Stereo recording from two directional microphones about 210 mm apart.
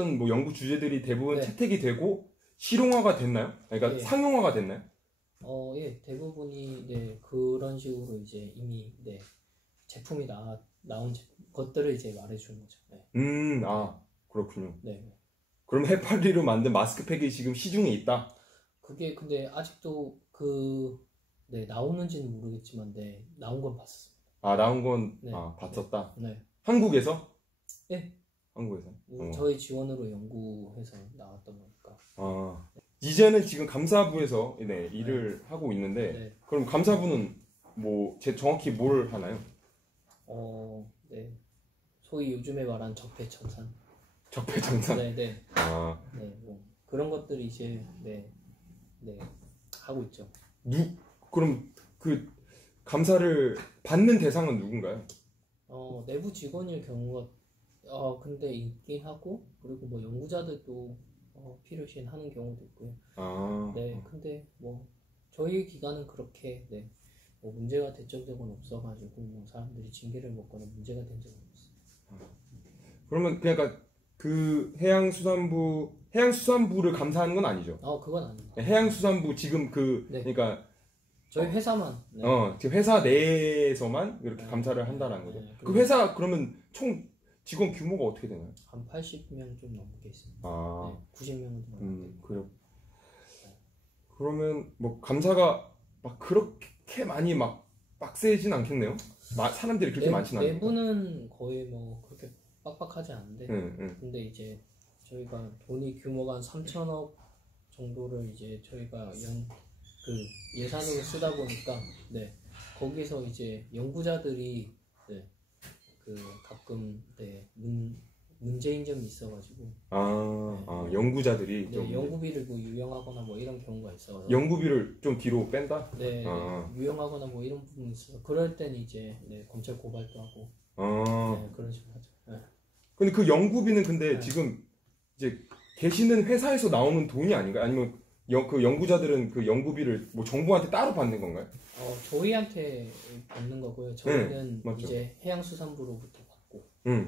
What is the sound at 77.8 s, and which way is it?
Speech, 15° right (ahead or behind).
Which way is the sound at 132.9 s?
10° left (ahead or behind).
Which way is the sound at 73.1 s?
10° left (ahead or behind).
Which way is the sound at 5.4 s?
15° right (ahead or behind).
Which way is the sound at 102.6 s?
15° right (ahead or behind).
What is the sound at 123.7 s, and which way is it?
A man's voice, 25° right (ahead or behind).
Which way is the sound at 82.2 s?
5° left (ahead or behind).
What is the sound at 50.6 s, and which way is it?
Speech, 10° left (ahead or behind).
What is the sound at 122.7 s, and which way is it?
Speech, 15° right (ahead or behind).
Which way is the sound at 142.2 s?
15° right (ahead or behind).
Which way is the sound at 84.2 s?
5° left (ahead or behind).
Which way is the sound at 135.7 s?
10° left (ahead or behind).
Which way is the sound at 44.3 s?
10° left (ahead or behind).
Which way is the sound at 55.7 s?
15° right (ahead or behind).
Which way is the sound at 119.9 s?
10° left (ahead or behind).